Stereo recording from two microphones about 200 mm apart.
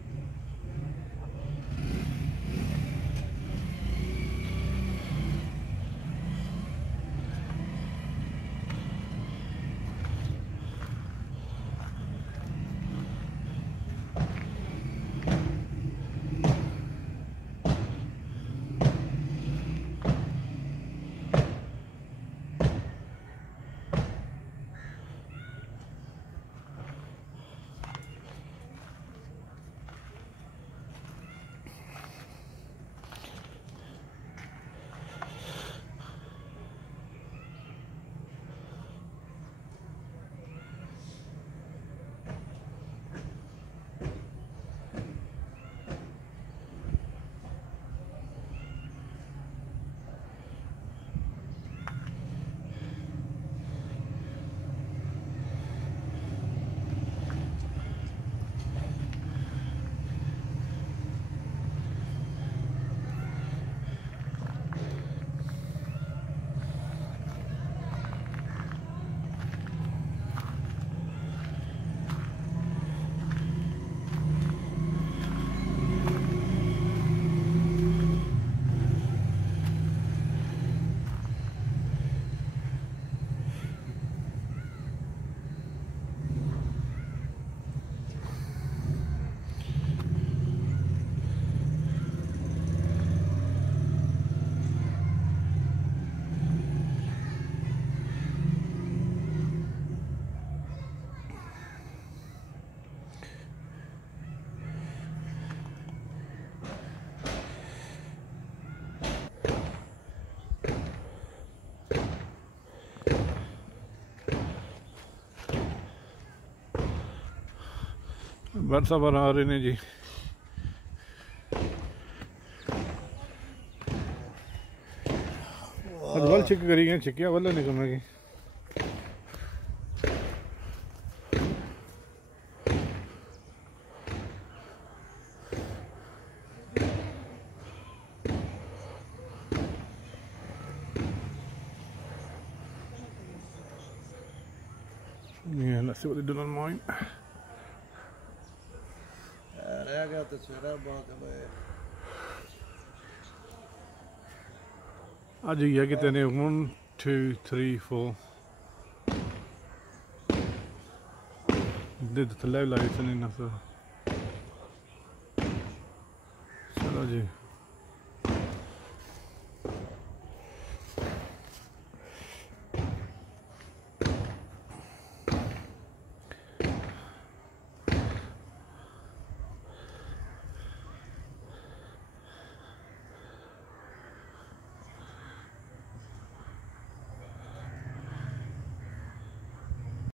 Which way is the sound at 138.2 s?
55° left (ahead or behind).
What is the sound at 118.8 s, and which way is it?
Speech, centre (ahead or behind).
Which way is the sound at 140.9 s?
55° left (ahead or behind).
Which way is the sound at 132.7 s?
55° left (ahead or behind).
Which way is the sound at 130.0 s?
20° right (ahead or behind).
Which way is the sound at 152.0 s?
Centre (ahead or behind).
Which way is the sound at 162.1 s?
Centre (ahead or behind).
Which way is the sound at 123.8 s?
25° left (ahead or behind).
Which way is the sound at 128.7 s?
40° right (ahead or behind).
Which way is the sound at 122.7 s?
20° right (ahead or behind).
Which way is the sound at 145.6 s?
15° right (ahead or behind).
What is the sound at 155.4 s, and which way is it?
Speech, centre (ahead or behind).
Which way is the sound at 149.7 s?
55° right (ahead or behind).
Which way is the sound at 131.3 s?
55° left (ahead or behind).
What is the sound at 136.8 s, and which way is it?
Basketball bounce, 55° left (ahead or behind).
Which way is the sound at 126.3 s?
15° left (ahead or behind).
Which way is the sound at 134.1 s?
45° left (ahead or behind).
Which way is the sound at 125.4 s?
20° left (ahead or behind).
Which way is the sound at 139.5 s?
55° left (ahead or behind).